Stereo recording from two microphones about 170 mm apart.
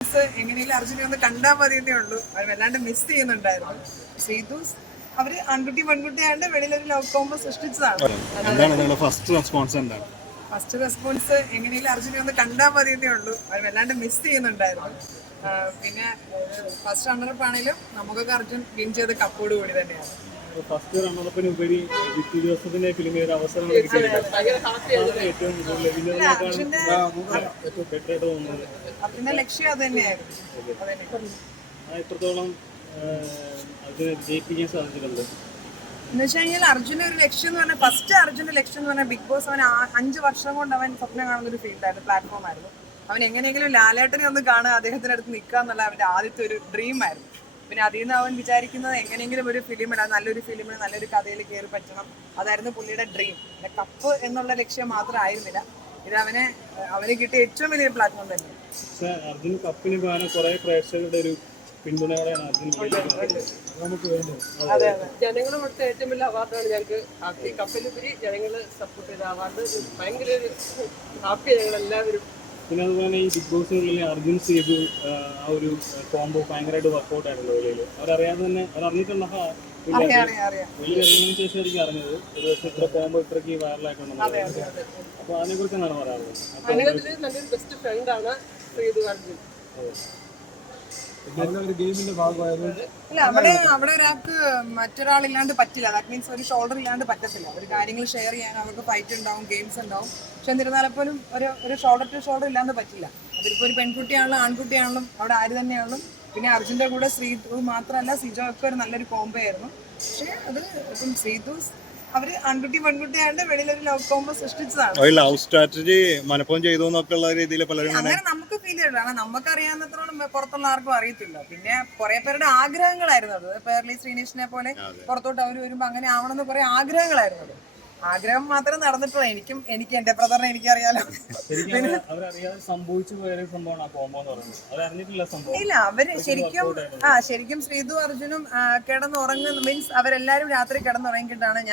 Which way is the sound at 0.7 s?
25° right (ahead or behind).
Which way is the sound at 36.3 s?
30° right (ahead or behind).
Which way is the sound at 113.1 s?
20° right (ahead or behind).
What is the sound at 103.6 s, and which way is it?
Speech, 35° right (ahead or behind).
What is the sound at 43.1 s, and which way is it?
Speech, 25° right (ahead or behind).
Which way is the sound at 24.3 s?
10° left (ahead or behind).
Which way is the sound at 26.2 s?
25° right (ahead or behind).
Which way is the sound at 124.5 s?
15° right (ahead or behind).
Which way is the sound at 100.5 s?
20° right (ahead or behind).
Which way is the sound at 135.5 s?
10° right (ahead or behind).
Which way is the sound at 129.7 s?
15° right (ahead or behind).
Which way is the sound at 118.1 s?
15° right (ahead or behind).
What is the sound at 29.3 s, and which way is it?
Speech, 25° right (ahead or behind).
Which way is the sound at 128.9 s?
35° right (ahead or behind).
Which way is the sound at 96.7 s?
25° right (ahead or behind).